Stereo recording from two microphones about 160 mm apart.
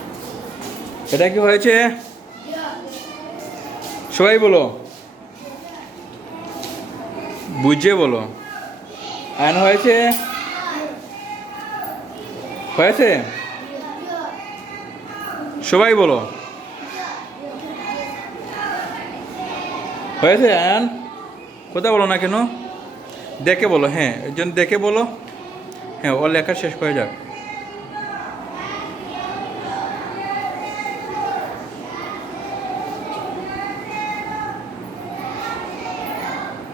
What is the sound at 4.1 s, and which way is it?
Speech, 15° left (ahead or behind).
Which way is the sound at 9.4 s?
20° left (ahead or behind).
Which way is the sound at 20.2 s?
25° left (ahead or behind).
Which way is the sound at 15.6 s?
5° left (ahead or behind).